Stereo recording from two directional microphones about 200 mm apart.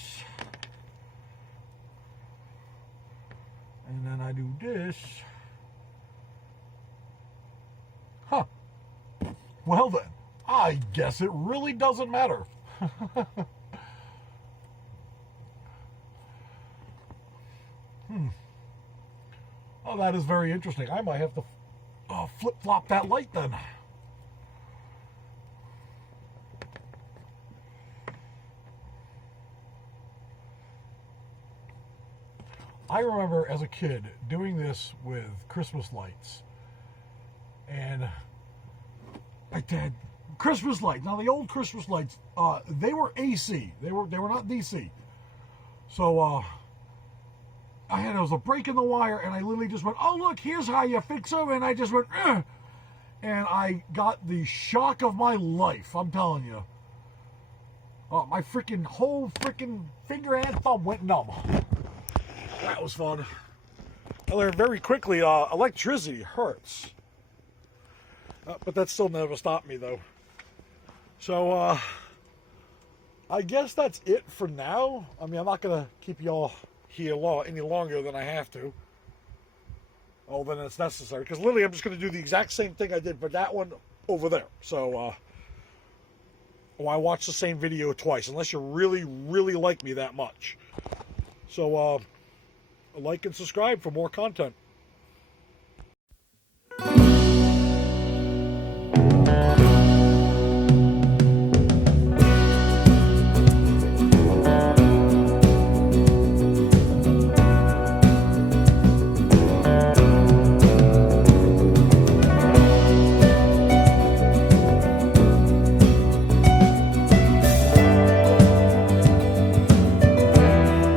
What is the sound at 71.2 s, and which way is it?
Speech, 5° left (ahead or behind).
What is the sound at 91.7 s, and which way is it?
Speech, 30° left (ahead or behind).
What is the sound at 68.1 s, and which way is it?
Speech, 15° left (ahead or behind).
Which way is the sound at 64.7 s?
10° left (ahead or behind).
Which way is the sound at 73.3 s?
20° left (ahead or behind).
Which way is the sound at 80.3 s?
15° left (ahead or behind).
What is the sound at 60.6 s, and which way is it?
Chopping, 20° left (ahead or behind).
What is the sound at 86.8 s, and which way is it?
Speech, 15° left (ahead or behind).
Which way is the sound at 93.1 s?
30° left (ahead or behind).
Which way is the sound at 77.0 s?
5° left (ahead or behind).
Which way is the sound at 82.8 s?
20° right (ahead or behind).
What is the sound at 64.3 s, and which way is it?
Speech, 35° left (ahead or behind).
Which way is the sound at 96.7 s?
Centre (ahead or behind).